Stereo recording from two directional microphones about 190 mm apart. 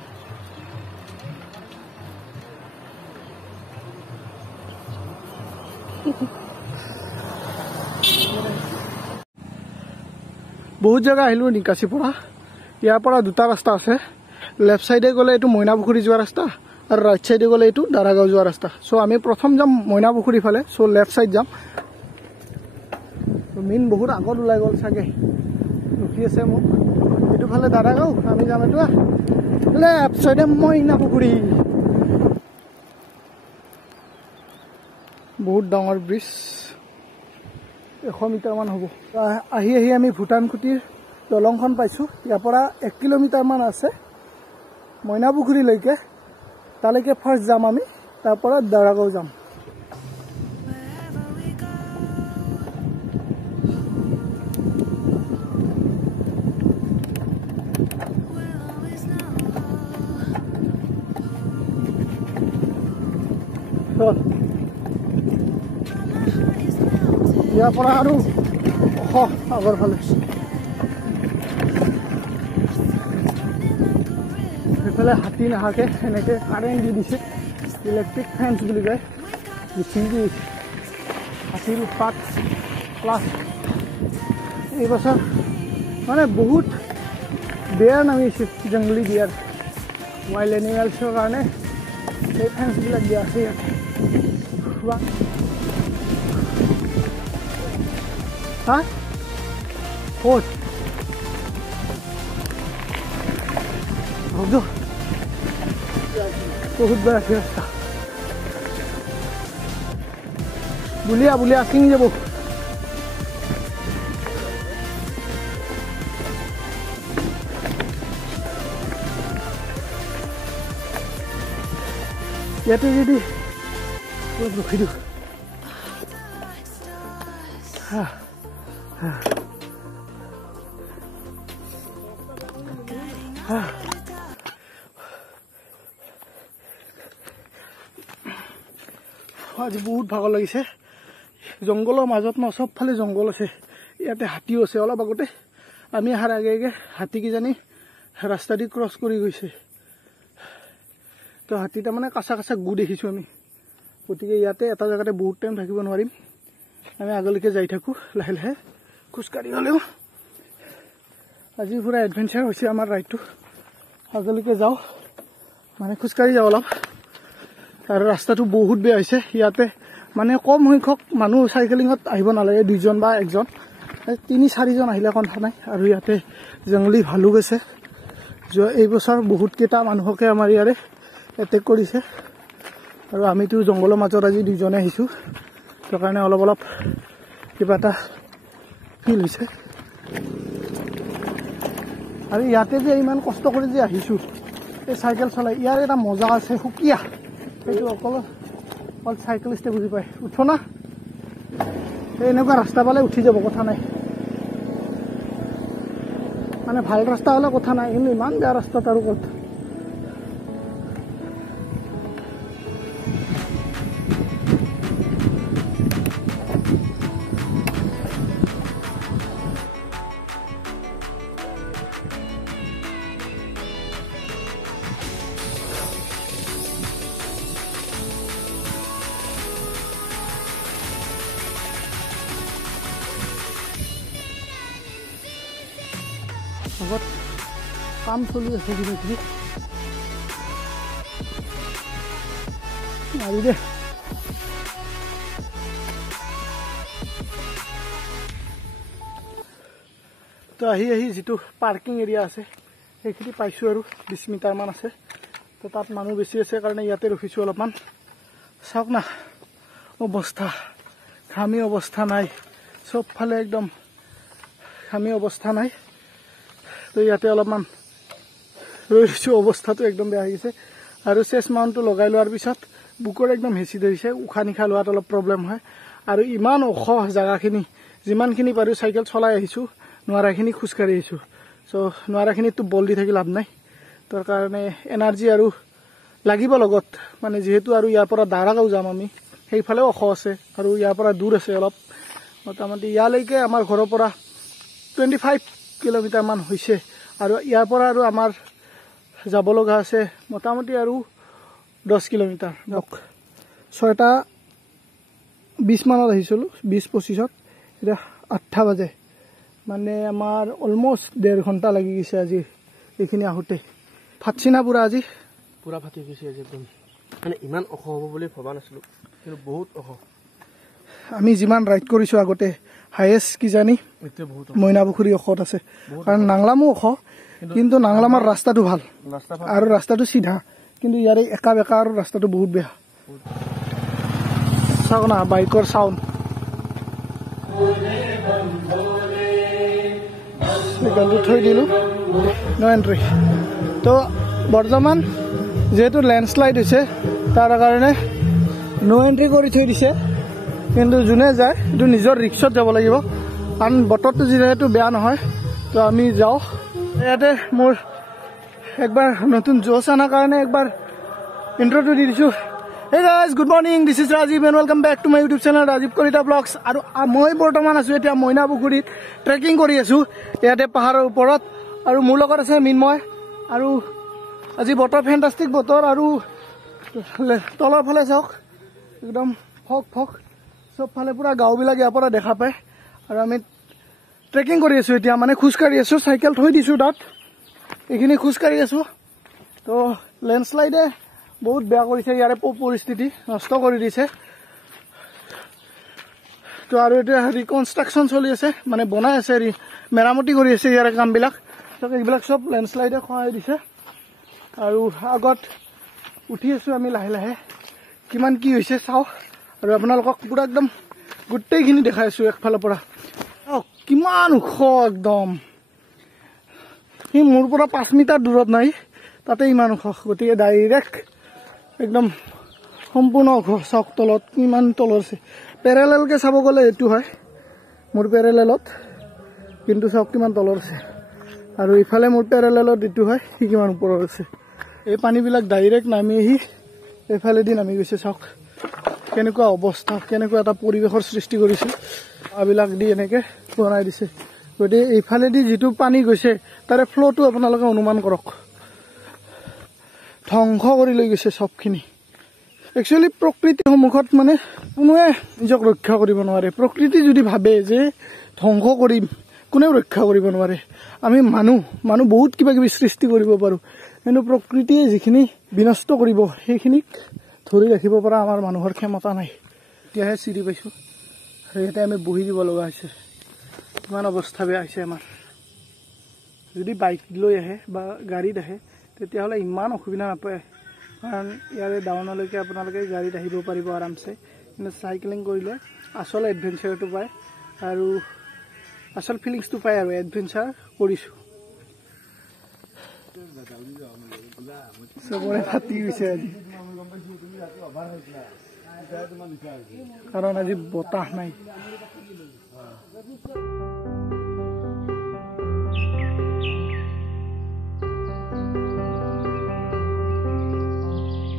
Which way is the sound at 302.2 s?
Centre (ahead or behind).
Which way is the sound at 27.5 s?
Centre (ahead or behind).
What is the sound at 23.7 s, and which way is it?
Speech, centre (ahead or behind).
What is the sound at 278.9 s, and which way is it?
Speech, centre (ahead or behind).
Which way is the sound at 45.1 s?
15° right (ahead or behind).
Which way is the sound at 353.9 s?
15° right (ahead or behind).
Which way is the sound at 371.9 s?
10° right (ahead or behind).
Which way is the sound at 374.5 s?
Centre (ahead or behind).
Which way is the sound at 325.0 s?
10° right (ahead or behind).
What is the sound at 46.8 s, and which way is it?
Speech, 10° right (ahead or behind).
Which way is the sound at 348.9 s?
40° right (ahead or behind).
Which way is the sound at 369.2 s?
Centre (ahead or behind).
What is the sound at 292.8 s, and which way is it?
Speech, centre (ahead or behind).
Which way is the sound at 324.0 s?
Centre (ahead or behind).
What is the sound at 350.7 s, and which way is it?
Speech, 10° right (ahead or behind).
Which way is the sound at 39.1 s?
15° right (ahead or behind).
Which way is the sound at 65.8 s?
Centre (ahead or behind).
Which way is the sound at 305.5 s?
5° right (ahead or behind).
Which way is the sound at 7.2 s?
15° left (ahead or behind).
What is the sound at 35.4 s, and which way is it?
Speech, 10° left (ahead or behind).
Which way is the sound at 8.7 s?
10° left (ahead or behind).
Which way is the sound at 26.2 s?
Centre (ahead or behind).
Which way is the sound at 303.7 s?
10° right (ahead or behind).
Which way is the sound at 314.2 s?
5° right (ahead or behind).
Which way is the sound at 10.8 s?
10° right (ahead or behind).